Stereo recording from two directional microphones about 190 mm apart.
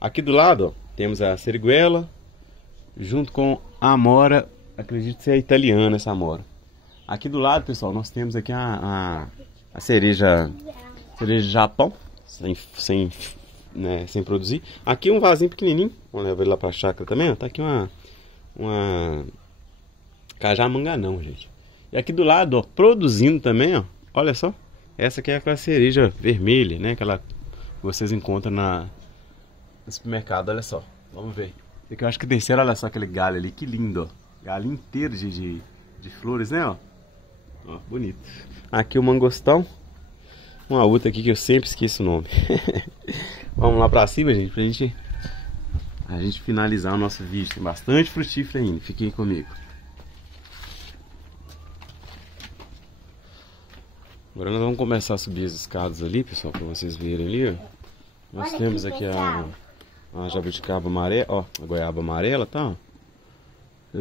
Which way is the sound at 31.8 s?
50° left (ahead or behind).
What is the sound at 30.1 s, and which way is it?
Speech, 25° left (ahead or behind).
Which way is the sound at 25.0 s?
50° left (ahead or behind).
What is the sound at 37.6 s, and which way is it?
Speech, 35° left (ahead or behind).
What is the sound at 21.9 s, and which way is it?
Speech, 30° left (ahead or behind).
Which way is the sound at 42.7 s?
20° left (ahead or behind).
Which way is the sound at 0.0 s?
30° left (ahead or behind).